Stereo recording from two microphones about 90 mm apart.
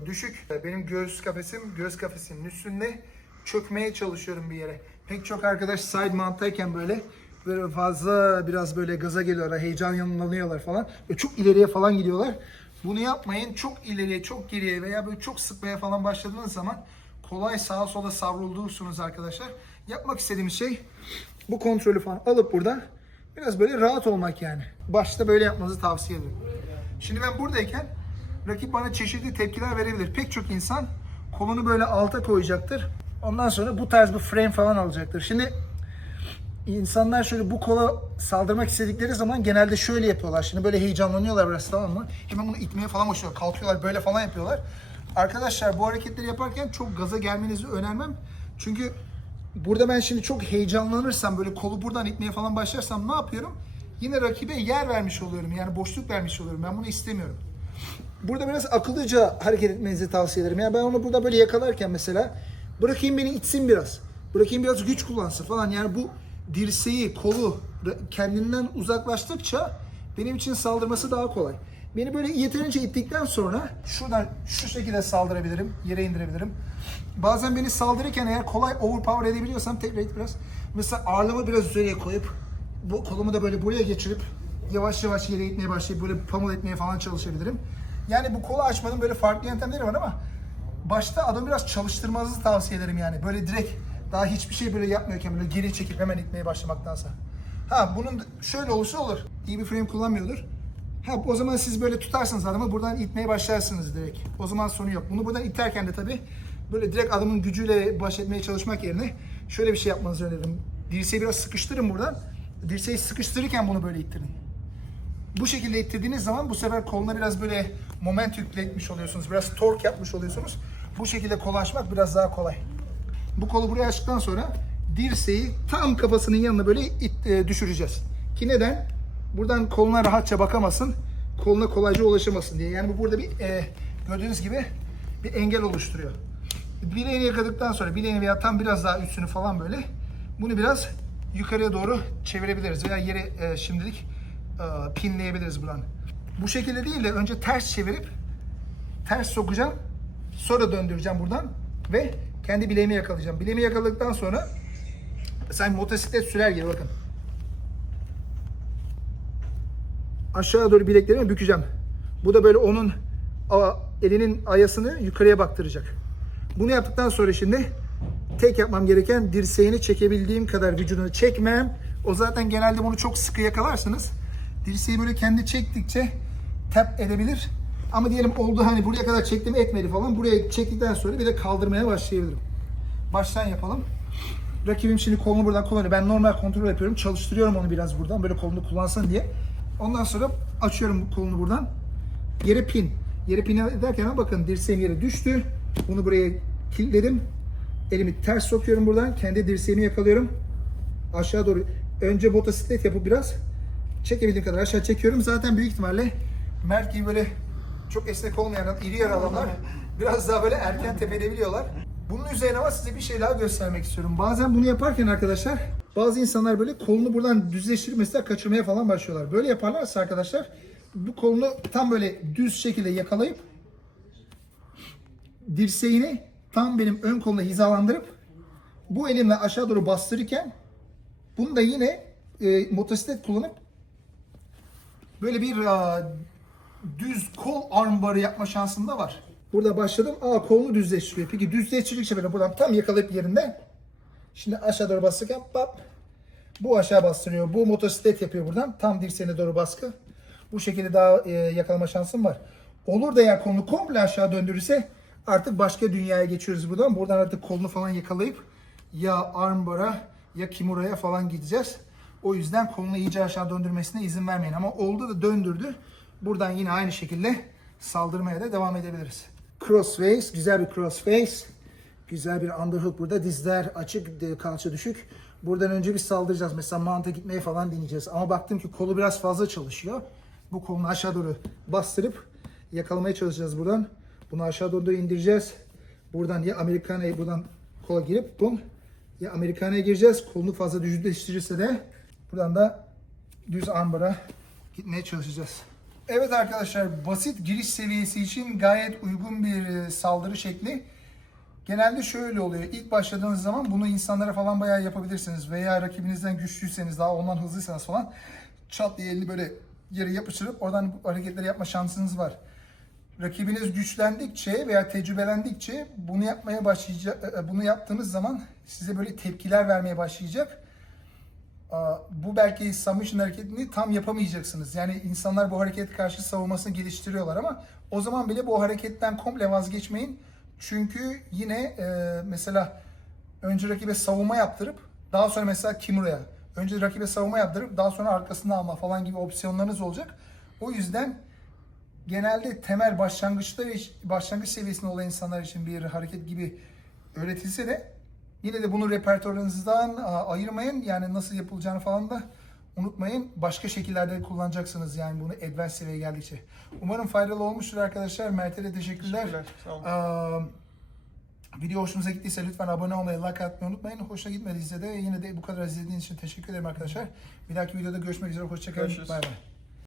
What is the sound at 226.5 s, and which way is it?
A man's voice, 10° right (ahead or behind).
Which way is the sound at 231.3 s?
Centre (ahead or behind).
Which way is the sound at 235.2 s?
5° right (ahead or behind).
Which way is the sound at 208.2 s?
5° right (ahead or behind).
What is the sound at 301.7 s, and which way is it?
A man's voice, centre (ahead or behind).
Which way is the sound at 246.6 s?
5° right (ahead or behind).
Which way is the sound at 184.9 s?
Centre (ahead or behind).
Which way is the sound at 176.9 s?
Centre (ahead or behind).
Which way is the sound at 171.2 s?
25° right (ahead or behind).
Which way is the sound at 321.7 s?
Centre (ahead or behind).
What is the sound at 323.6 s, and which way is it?
A man's voice, centre (ahead or behind).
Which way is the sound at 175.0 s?
5° right (ahead or behind).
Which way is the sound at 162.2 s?
20° right (ahead or behind).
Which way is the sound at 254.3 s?
5° right (ahead or behind).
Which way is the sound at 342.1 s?
Centre (ahead or behind).